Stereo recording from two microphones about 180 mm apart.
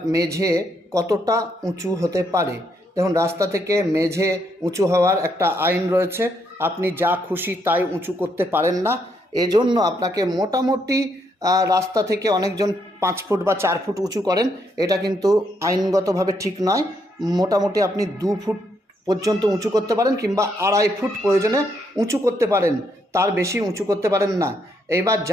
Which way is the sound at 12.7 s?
15° right (ahead or behind).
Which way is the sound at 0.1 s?
15° right (ahead or behind).